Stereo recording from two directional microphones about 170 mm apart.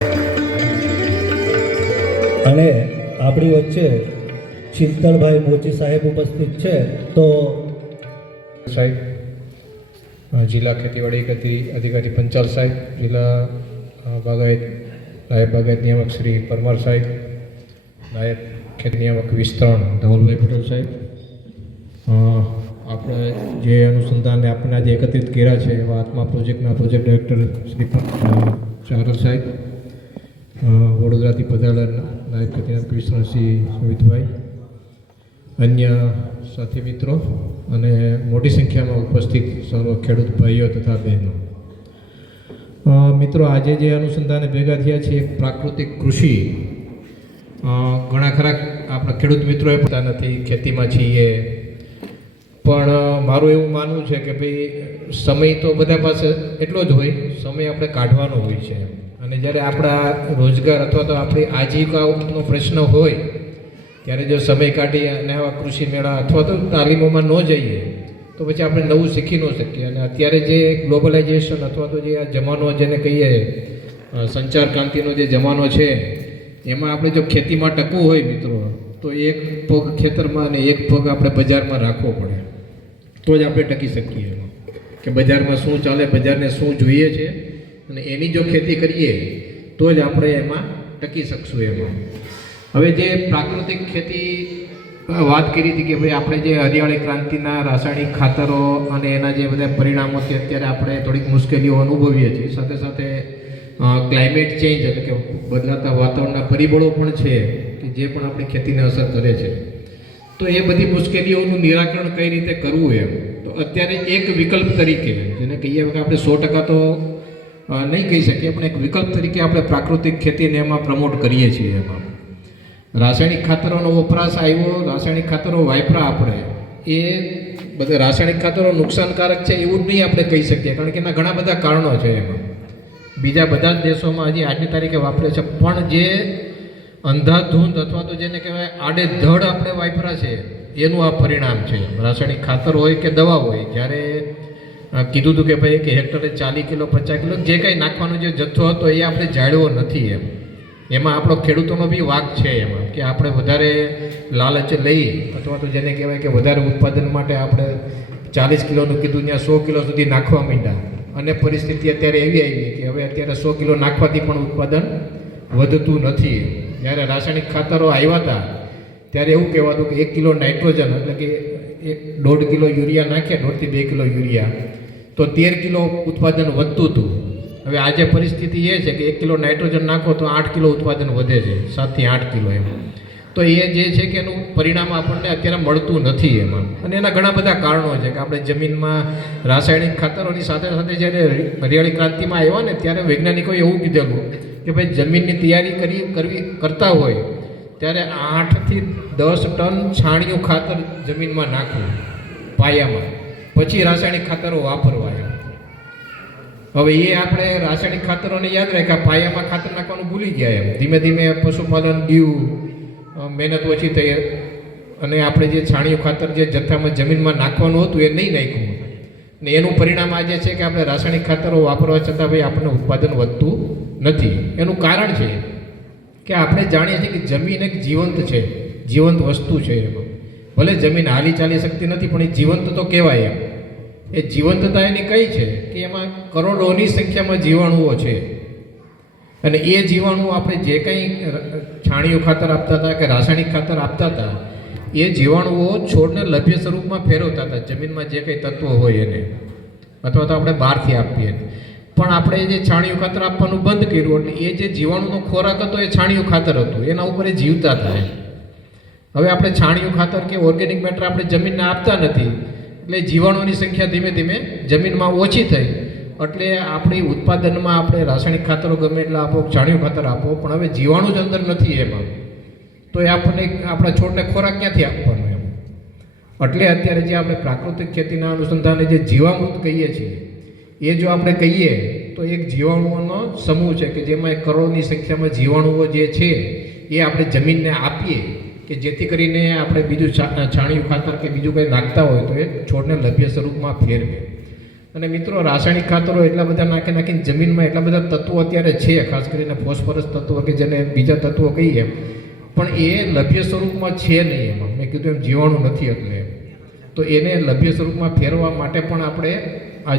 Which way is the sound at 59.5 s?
25° right (ahead or behind).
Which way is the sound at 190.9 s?
25° right (ahead or behind).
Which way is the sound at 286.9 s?
25° right (ahead or behind).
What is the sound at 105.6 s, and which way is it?
A man's voice, 55° right (ahead or behind).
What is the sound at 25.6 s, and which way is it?
A man's voice, 45° left (ahead or behind).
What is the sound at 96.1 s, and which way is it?
A man's voice, 10° right (ahead or behind).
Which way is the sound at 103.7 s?
40° right (ahead or behind).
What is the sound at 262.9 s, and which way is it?
A man's voice, 25° right (ahead or behind).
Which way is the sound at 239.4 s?
25° right (ahead or behind).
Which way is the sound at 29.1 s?
35° left (ahead or behind).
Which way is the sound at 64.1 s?
20° right (ahead or behind).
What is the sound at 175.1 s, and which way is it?
A man's voice, 20° right (ahead or behind).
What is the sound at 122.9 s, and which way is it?
A man's voice, 20° right (ahead or behind).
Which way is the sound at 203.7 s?
25° right (ahead or behind).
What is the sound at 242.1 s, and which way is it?
A man's voice, 25° right (ahead or behind).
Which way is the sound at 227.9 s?
15° right (ahead or behind).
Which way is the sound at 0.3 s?
25° right (ahead or behind).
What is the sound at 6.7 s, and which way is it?
A man's voice, 25° right (ahead or behind).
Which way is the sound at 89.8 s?
45° right (ahead or behind).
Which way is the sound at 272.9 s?
20° right (ahead or behind).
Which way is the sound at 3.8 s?
35° right (ahead or behind).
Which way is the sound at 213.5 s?
20° right (ahead or behind).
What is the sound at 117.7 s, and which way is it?
A man's voice, 20° right (ahead or behind).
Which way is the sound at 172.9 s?
20° right (ahead or behind).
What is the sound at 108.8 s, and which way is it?
A man's voice, 65° right (ahead or behind).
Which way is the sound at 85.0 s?
60° right (ahead or behind).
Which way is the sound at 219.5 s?
20° right (ahead or behind).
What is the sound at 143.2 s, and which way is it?
A man's voice, 30° right (ahead or behind).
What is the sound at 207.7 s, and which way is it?
A man's voice, 25° right (ahead or behind).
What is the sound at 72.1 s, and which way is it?
A man's voice, 25° right (ahead or behind).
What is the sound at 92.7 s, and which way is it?
A man's voice, 25° right (ahead or behind).